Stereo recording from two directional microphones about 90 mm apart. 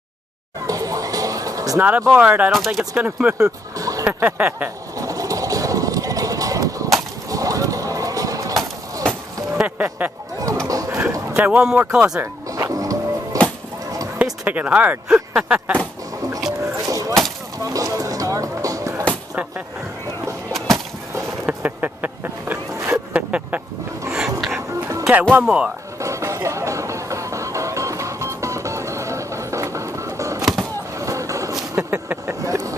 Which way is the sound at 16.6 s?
40° right (ahead or behind).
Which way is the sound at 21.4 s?
15° right (ahead or behind).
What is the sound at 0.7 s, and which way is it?
Music, 40° right (ahead or behind).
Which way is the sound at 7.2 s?
40° right (ahead or behind).